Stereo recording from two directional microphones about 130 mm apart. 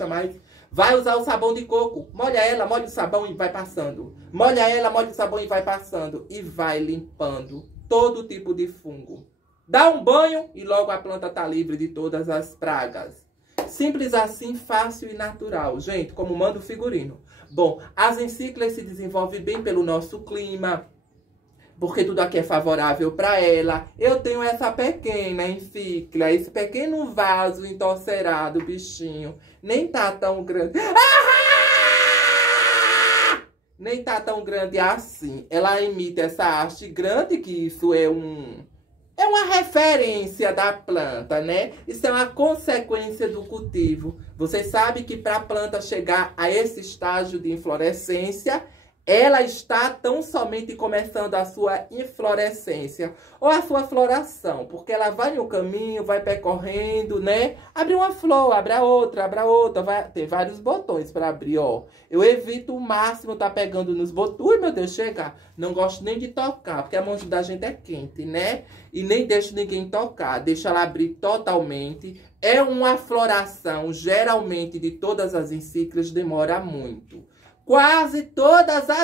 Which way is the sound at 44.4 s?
30° left (ahead or behind).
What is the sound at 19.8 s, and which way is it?
Speech, 30° left (ahead or behind).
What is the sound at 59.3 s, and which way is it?
Speech, 30° left (ahead or behind).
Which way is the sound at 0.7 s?
30° left (ahead or behind).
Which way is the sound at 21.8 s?
25° left (ahead or behind).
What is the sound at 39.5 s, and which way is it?
Speech, 30° left (ahead or behind).